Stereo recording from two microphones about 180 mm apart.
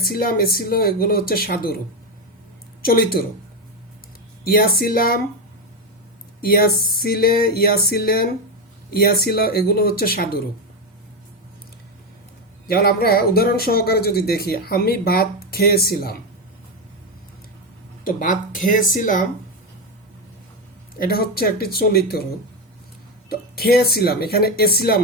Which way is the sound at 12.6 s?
60° left (ahead or behind).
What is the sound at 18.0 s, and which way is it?
Speech, 50° left (ahead or behind).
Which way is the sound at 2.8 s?
55° left (ahead or behind).